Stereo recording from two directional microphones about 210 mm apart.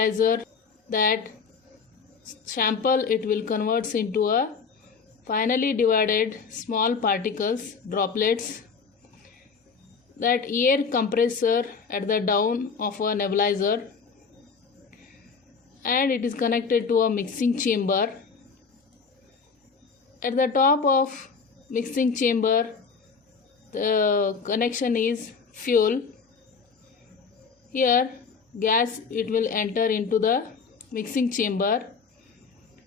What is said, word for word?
that sample it will converts into a finally divided small particles, droplets. That air compressor at the down of a nebulizer, and it is connected to a mixing chamber. At the top of mixing chamber, the connection is fuel. Here gas it will enter into the mixing chamber.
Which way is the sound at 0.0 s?
40° left (ahead or behind).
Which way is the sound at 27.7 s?
40° left (ahead or behind).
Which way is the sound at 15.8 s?
40° left (ahead or behind).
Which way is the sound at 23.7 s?
40° left (ahead or behind).